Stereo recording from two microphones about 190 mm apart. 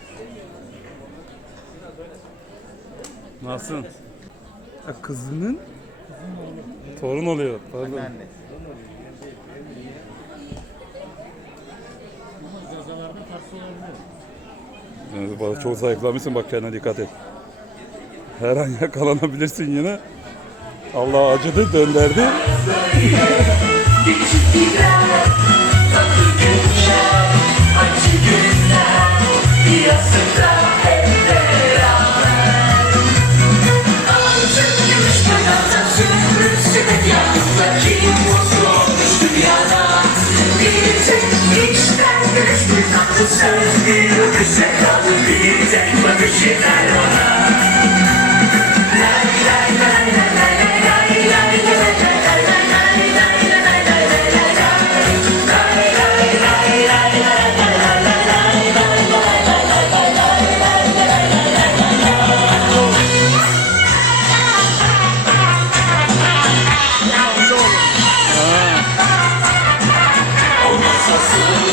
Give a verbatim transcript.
Nasıl? Kızının torun oluyor. Pardon. Anneanne. Evet, çok zayıflamışsın, bak kendine dikkat et. Her an yakalanabilirsin yine. Allah acıdı, dönderdi.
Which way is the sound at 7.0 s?
5° right (ahead or behind).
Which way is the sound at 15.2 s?
10° right (ahead or behind).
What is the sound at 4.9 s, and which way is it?
Speech, 20° left (ahead or behind).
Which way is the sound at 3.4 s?
10° right (ahead or behind).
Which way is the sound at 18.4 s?
15° right (ahead or behind).